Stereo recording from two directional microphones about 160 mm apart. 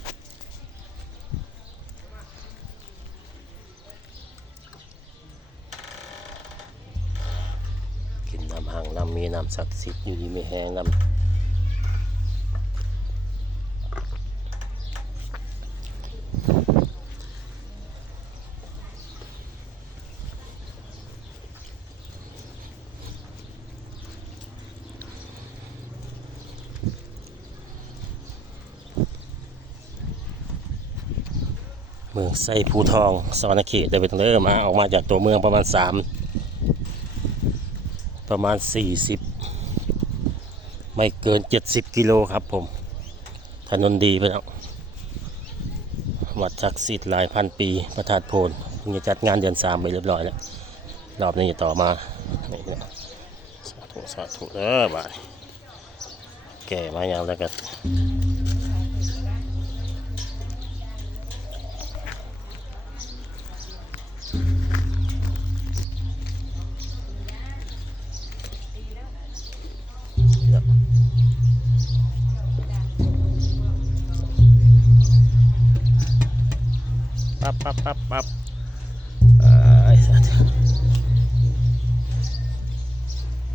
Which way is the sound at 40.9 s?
30° right (ahead or behind).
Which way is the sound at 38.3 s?
10° right (ahead or behind).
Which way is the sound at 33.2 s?
45° right (ahead or behind).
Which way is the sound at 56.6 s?
5° left (ahead or behind).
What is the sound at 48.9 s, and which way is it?
Speech, 15° right (ahead or behind).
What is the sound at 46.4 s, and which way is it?
Speech, 40° right (ahead or behind).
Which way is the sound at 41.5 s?
40° right (ahead or behind).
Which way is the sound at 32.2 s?
35° right (ahead or behind).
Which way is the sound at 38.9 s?
35° right (ahead or behind).